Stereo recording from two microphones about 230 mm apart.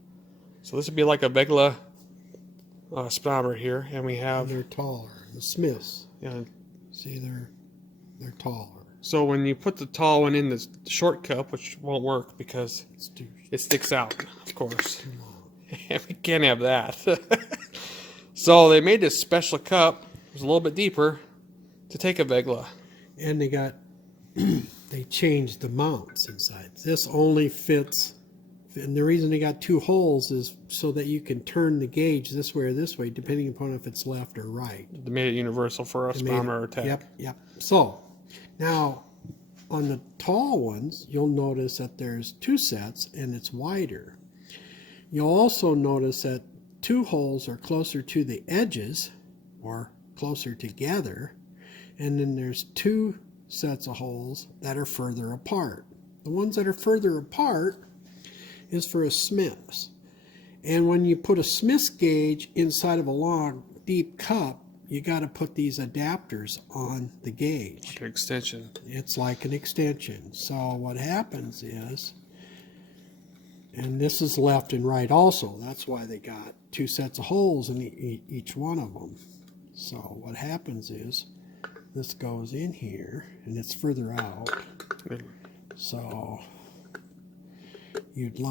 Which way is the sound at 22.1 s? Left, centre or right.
Centre.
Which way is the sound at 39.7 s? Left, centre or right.
Left.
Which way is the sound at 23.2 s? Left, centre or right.
Left.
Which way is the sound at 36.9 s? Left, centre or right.
Left.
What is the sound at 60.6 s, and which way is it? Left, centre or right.
Speech, left.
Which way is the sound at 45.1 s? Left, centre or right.
Left.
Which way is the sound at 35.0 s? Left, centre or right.
Centre.